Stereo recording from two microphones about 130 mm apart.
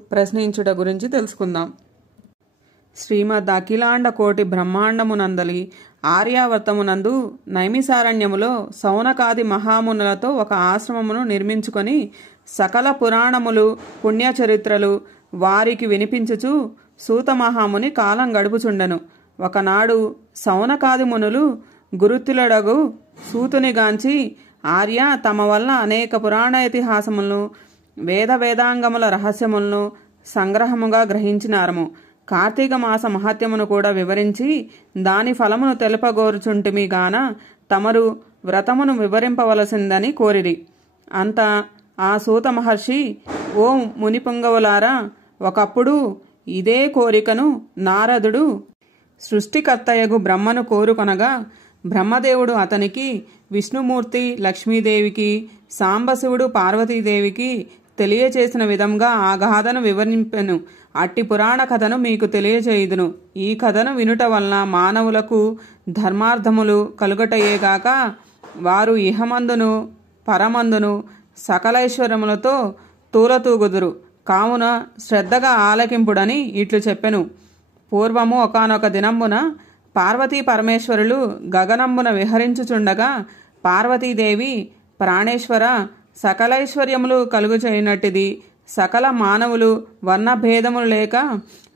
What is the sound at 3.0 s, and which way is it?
Speech, 25° right (ahead or behind).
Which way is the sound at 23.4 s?
25° right (ahead or behind).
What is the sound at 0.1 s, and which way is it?
Speech, 50° right (ahead or behind).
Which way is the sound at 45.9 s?
25° right (ahead or behind).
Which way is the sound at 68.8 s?
20° right (ahead or behind).